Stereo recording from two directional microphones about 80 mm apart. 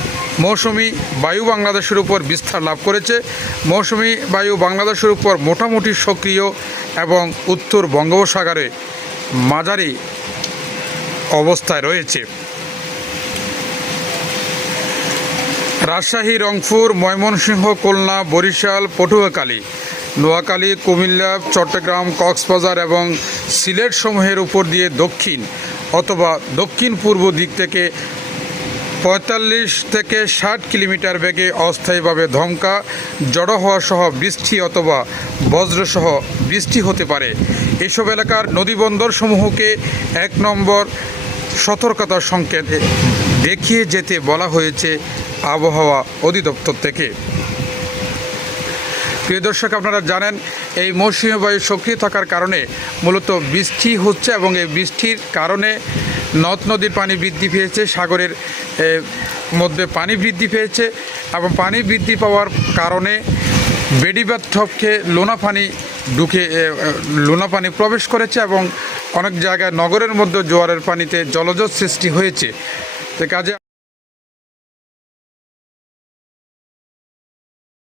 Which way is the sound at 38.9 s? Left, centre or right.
Right.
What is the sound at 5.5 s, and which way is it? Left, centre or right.
Speech, right.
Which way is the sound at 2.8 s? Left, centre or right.
Right.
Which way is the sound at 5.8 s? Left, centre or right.
Right.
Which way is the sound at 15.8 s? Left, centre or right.
Right.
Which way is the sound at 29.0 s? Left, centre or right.
Right.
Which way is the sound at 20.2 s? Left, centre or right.
Right.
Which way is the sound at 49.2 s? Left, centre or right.
Right.